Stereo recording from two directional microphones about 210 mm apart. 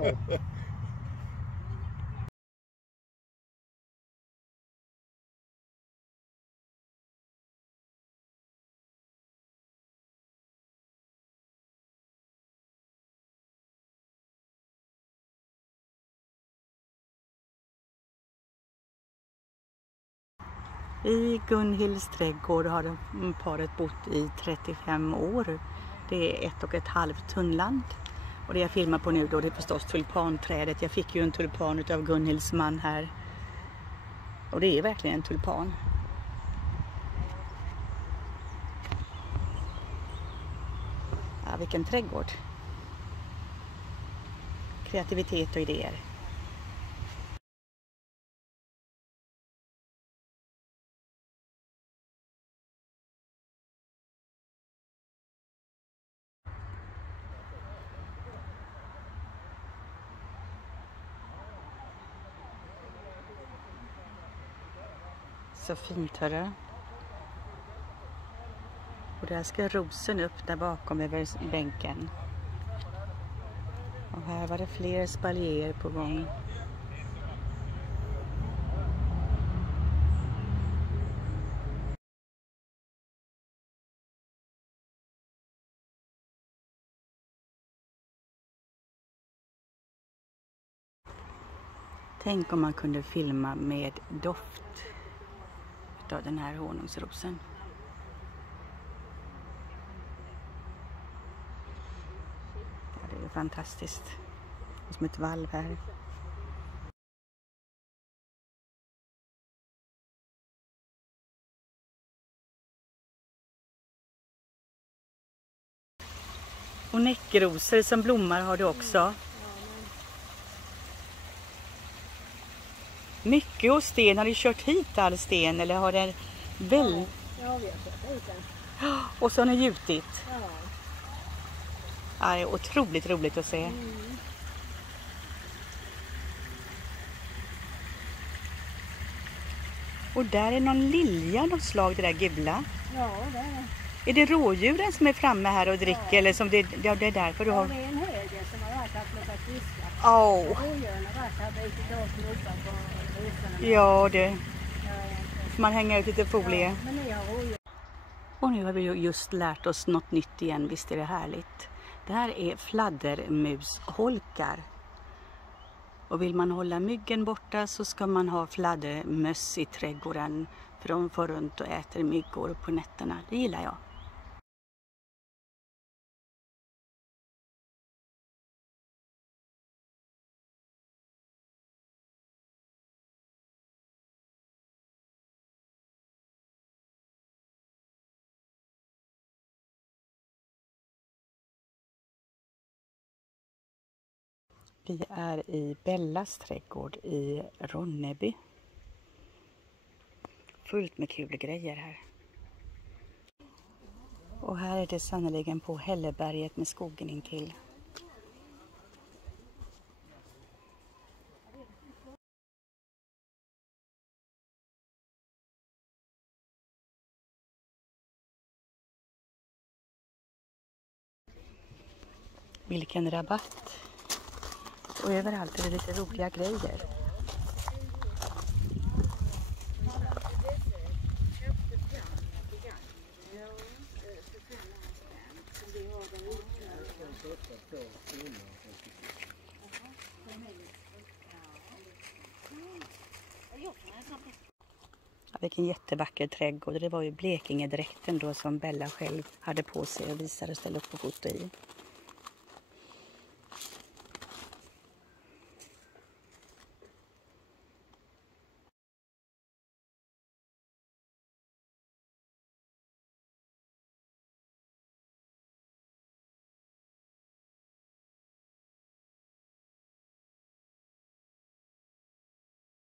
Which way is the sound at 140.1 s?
Centre (ahead or behind).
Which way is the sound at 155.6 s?
10° right (ahead or behind).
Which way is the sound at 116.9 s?
5° right (ahead or behind).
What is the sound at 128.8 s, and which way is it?
Speech, 5° right (ahead or behind).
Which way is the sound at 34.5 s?
15° right (ahead or behind).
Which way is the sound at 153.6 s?
5° right (ahead or behind).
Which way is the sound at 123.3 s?
5° right (ahead or behind).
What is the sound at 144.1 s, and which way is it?
Speech, centre (ahead or behind).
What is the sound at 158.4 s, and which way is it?
Speech, 5° right (ahead or behind).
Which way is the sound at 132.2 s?
Centre (ahead or behind).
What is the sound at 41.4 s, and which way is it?
Speech, 20° right (ahead or behind).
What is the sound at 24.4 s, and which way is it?
Speech, 10° right (ahead or behind).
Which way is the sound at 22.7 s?
20° right (ahead or behind).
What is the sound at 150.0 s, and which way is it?
Speech, 10° right (ahead or behind).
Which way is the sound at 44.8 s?
15° right (ahead or behind).